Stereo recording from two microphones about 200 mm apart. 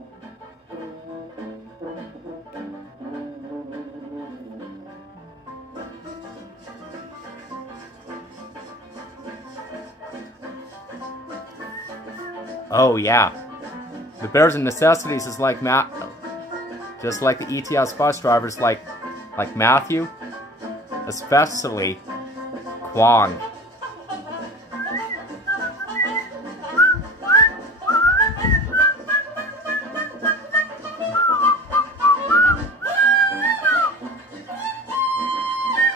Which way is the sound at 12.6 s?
15° left (ahead or behind).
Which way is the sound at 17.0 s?
15° left (ahead or behind).